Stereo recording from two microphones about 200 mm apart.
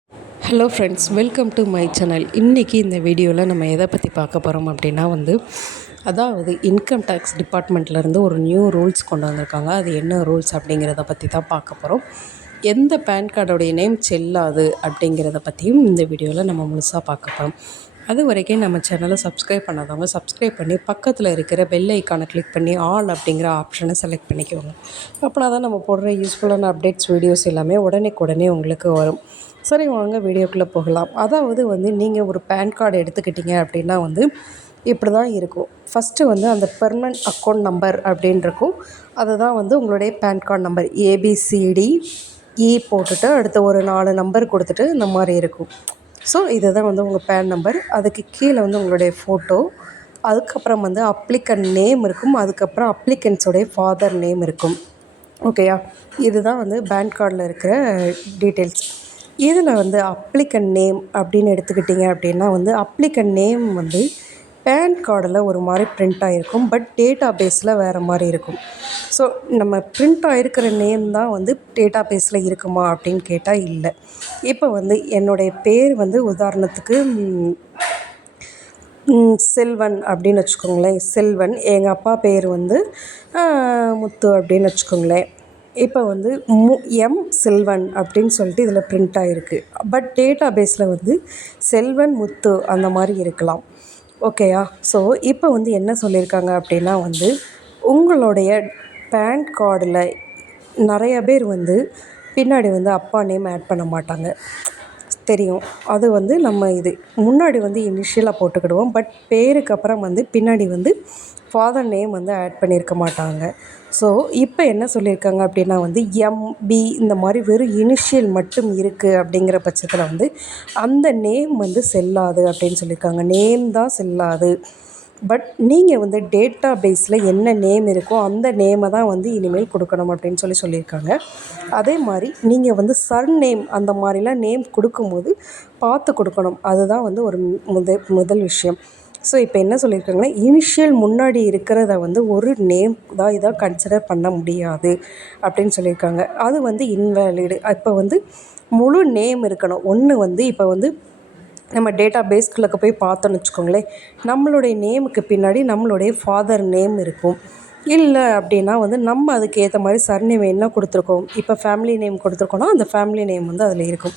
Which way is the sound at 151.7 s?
5° right (ahead or behind).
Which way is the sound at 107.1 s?
Centre (ahead or behind).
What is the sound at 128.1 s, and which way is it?
Speech, centre (ahead or behind).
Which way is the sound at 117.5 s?
10° right (ahead or behind).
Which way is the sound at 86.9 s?
10° right (ahead or behind).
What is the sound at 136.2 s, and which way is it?
Speech, centre (ahead or behind).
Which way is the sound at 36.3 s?
Centre (ahead or behind).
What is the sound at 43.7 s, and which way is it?
Speech, centre (ahead or behind).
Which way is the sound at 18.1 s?
40° right (ahead or behind).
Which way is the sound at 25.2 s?
30° right (ahead or behind).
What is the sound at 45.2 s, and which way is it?
Speech, 15° right (ahead or behind).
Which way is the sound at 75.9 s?
5° left (ahead or behind).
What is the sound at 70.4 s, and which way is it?
Speech, 15° right (ahead or behind).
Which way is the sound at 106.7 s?
10° right (ahead or behind).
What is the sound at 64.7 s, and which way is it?
A woman's voice, 5° right (ahead or behind).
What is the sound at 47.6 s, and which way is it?
A woman's voice, 15° right (ahead or behind).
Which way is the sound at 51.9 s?
Centre (ahead or behind).